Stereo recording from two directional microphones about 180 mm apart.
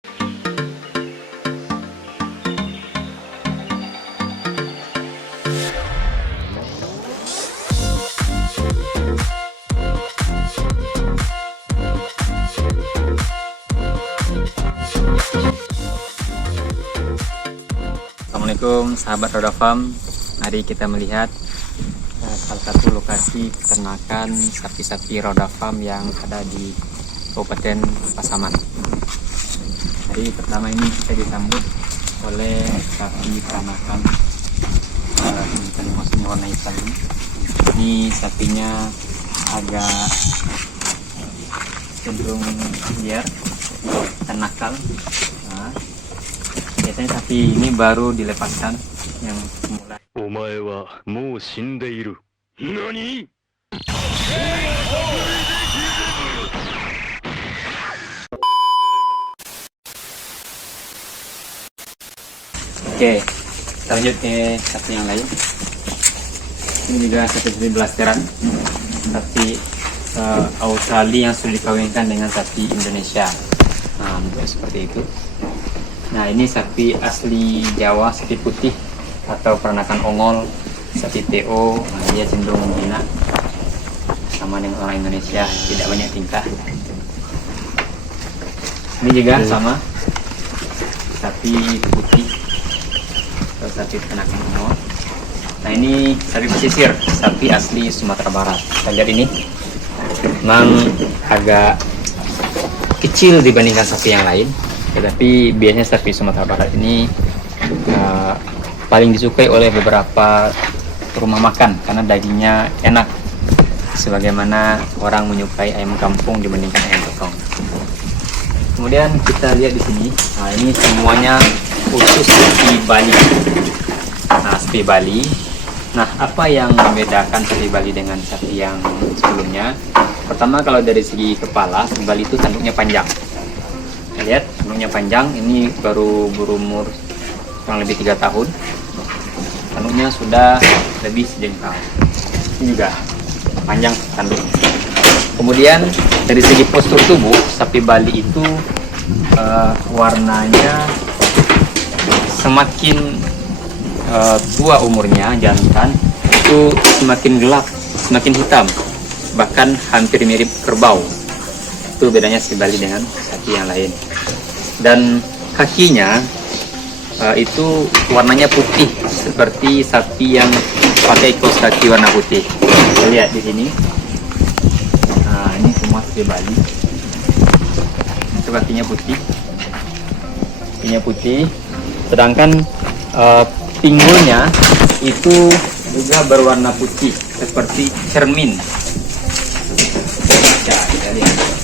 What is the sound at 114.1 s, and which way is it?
Speech, 10° left (ahead or behind).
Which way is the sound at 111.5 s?
40° left (ahead or behind).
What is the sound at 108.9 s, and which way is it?
Speech, 40° left (ahead or behind).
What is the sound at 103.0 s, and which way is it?
Speech, 55° left (ahead or behind).